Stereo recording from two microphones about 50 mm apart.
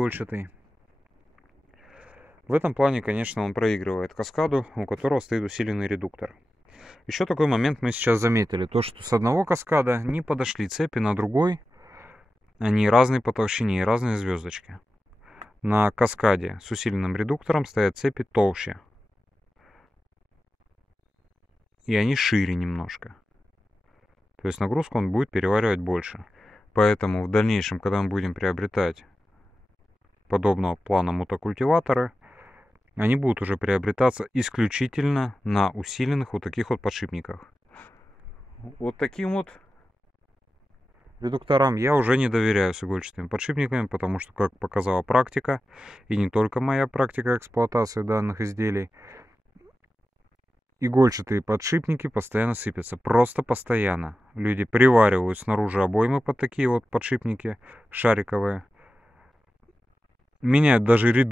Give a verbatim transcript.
игольчатый. В этом плане, конечно, он проигрывает каскаду, у которого стоит усиленный редуктор. Еще такой момент мы сейчас заметили, то что с одного каскада не подошли цепи на другой, они разные по толщине и разные звездочки. На каскаде с усиленным редуктором стоят цепи толще. И они шире немножко. То есть нагрузку он будет переваривать больше. Поэтому в дальнейшем, когда мы будем приобретать подобного плана мотокультиваторы, они будут уже приобретаться исключительно на усиленных вот таких вот подшипниках. Вот таким вот редукторам я уже не доверяю с игольчатыми подшипниками, потому что, как показала практика, и не только моя практика эксплуатации данных изделий, игольчатые подшипники постоянно сыпятся, просто постоянно. Люди приваривают снаружи обоймы под такие вот подшипники шариковые, меняют даже редуктор.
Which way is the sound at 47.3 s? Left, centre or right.
Right.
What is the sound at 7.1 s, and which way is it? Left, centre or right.
Speech, centre.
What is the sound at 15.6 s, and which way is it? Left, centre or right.
Speech, right.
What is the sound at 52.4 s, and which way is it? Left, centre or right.
Speech, right.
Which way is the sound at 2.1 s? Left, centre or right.
Right.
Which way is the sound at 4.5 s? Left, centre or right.
Right.